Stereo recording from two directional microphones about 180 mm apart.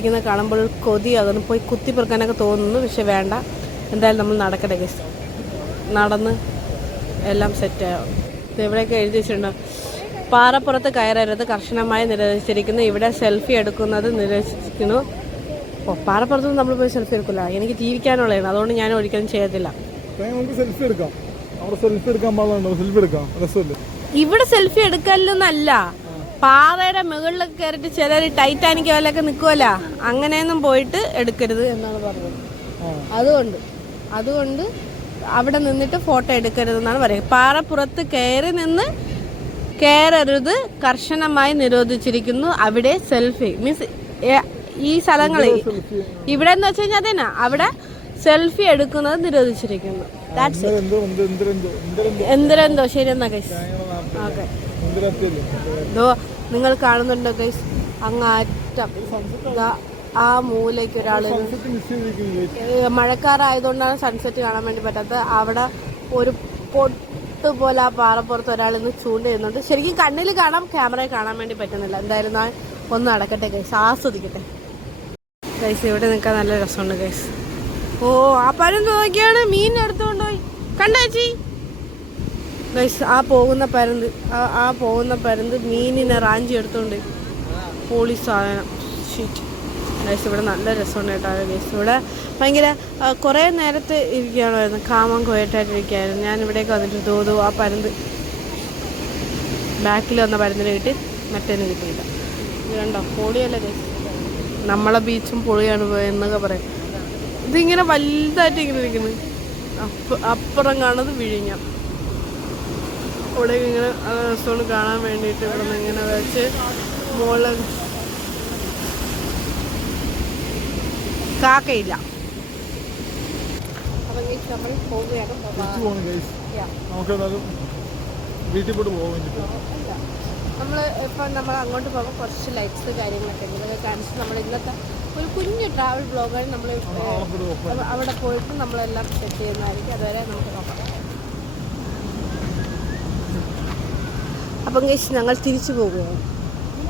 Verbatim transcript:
ഇങ്ങനെ കാണുമ്പോൾ കൊതി, അതൊന്ന് പോയി കുത്തിപ്പെറുക്കാനൊക്കെ തോന്നുന്നു. പക്ഷെ വേണ്ട, എന്തായാലും നമ്മൾ നടക്കട്ടെ ഗൈസ്. നടന്ന് എല്ലാം സെറ്റാകും. ഇവിടെയൊക്കെ എഴുതി വെച്ചിട്ടുണ്ടോ, പാറപ്പുറത്ത് കയറരുത്, കർശനമായി നിരോധിച്ചിരിക്കുന്നു. ഇവിടെ സെൽഫി എടുക്കുന്നത് നിരോധിച്ചിരിക്കുന്നു. ഓ, പാറപ്പുറത്തൊന്നും നമ്മൾ പോയി സെൽഫി എടുക്കില്ല, എനിക്ക് ജീവിക്കാനുള്ളതാണ്, അതുകൊണ്ട് ഞാൻ ഒരിക്കലും ചെയ്യത്തില്ല. സെൽഫി എടുക്കാം, ഇവിടെ സെൽഫി എടുക്കലൊന്നല്ല, പാറയുടെ മുകളിലൊക്കെ കയറിയിട്ട് ചിലർ ടൈറ്റാനിക് പോലെയൊക്കെ നിൽക്കുമല്ല, അങ്ങനെയൊന്നും പോയിട്ട് എടുക്കരുത് എന്നാണ് പറഞ്ഞത്. അതുകൊണ്ട് അതുകൊണ്ട് അവിടെ നിന്നിട്ട് ഫോട്ടോ എടുക്കരുതെന്നാണ് പറയുക. പാറപ്പുറത്ത് കയറി നിന്ന് കയറരുത്, കർശനമായി നിരോധിച്ചിരിക്കുന്നു. അവിടെ സെൽഫി മീൻസ് ഈ സ്ഥലങ്ങളിൽ ഇവിടെ എന്ന് വെച്ച് കഴിഞ്ഞാൽ അതന്നെ, അവിടെ സെൽഫി എടുക്കുന്നത് നിരോധിച്ചിരിക്കുന്നു. എന്തിനെന്തോ ശരി എന്നാ ഗൈസ്. ഓക്കെ, ഇതോ നിങ്ങൾ കാണുന്നുണ്ടോ ഗൈസ്, അങ്ങാറ്റം ആ മൂലയ്ക്ക് ഒരാൾ. മഴക്കാറായതുകൊണ്ടാണ് സൺസെറ്റ് കാണാൻ വേണ്ടി പറ്റാത്തത്. അവിടെ ഒരു പൊട്ട് പോലെ ആ പാറപ്പുറത്ത് ഒരാൾ ഇന്ന് ചൂണ്ട ചെയ്യുന്നുണ്ട്. ശരിക്കും കണ്ണിൽ കാണാം, ക്യാമറയിൽ കാണാൻ വേണ്ടി പറ്റുന്നില്ല. എന്തായാലും ഞാൻ ഒന്ന് നടക്കട്ടെ ഗൈസ്, ആസ്വദിക്കട്ടെ ഗൈസ്. ഇവിടെ നിൽക്കാൻ നല്ല രസമുണ്ട് ഗൈസ്. ഓ, ആ പരം നോക്കിയാണ് മീൻ എടുത്തുകൊണ്ടുപോയി, കണ്ടേച്ചി ഗൈസ്. ആ പോകുന്ന പരന്ത് ആ പോകുന്ന പരന്ത് മീനിനെ റാഞ്ചി എടുത്തോണ്ട് പോളി സാധനം ഷീറ്റ് ഗൈസ്. ഇവിടെ നല്ല രസമുണ്ട് കേട്ടോ ഗൈസ്. ഇവിടെ ഭയങ്കര കുറേ നേരത്തെ ഇരിക്കുകയാണായിരുന്നു, കാമം കോയറ്റായിട്ടിരിക്കുകയായിരുന്നു. ഞാൻ ഇവിടേക്ക് വന്നിട്ട് തോതു ആ പരന്ത് ബാക്കിൽ വന്ന പരന്തിനെ കിട്ടി, മറ്റേന്ന് കിട്ടിയില്ല. ഇത് കണ്ടോ, പൊളിയല്ല ഗൈസ്. നമ്മളെ ബീച്ചും പൊളിയാണ് എന്നൊക്കെ പറയാം. ഇതിങ്ങനെ വലുതായിട്ട് ഇങ്ങനെ ഇരിക്കുന്നത്. അപ്പ അപ്പുറം കാണുന്നത് വിഴിഞ്ഞം. ഇവിടെ ഇങ്ങനെ രസമാണ് കാണാൻ വേണ്ടിയിട്ട്. ഇവിടെ നിന്ന് ഇങ്ങനെ വെച്ച് മുകളിൽ കാക്കയില്ല. അപ്പം നമ്മൾ പോവുകയാണ്, നമ്മൾ ഇപ്പം നമ്മൾ അങ്ങോട്ട് പോകുമ്പോൾ കുറച്ച് ലൈറ്റ്സ് കാര്യങ്ങളൊക്കെ ഉണ്ട്. ഇതൊക്കെ കാണിച്ച് നമ്മൾ ഇന്നത്തെ ഒരു കുഞ്ഞു ട്രാവൽ ബ്ലോഗാണ്. നമ്മൾ അവിടെ പോയിട്ട് നമ്മളെല്ലാം സെറ്റ് ചെയ്യുന്നതായിരിക്കും. അതുവരെ നമുക്ക് നോക്കാം. അപ്പം ഗൈസ് ഞങ്ങൾ തിരിച്ചു പോവുകയാണ്.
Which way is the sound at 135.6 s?
25° right (ahead or behind).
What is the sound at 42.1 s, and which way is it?
A woman's voice, centre (ahead or behind).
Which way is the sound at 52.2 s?
5° right (ahead or behind).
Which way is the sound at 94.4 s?
15° right (ahead or behind).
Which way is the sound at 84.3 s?
15° right (ahead or behind).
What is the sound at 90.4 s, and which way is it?
Speech, 5° right (ahead or behind).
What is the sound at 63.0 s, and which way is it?
A woman's voice, 20° right (ahead or behind).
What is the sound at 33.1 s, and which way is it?
A woman's voice, 20° left (ahead or behind).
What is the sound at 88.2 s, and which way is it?
A woman's voice, 5° right (ahead or behind).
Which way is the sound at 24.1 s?
10° right (ahead or behind).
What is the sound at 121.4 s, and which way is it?
Speech, 5° right (ahead or behind).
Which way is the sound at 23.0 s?
15° right (ahead or behind).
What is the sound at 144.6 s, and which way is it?
Speech, 15° right (ahead or behind).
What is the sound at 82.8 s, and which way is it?
Speech, 10° right (ahead or behind).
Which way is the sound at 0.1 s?
10° left (ahead or behind).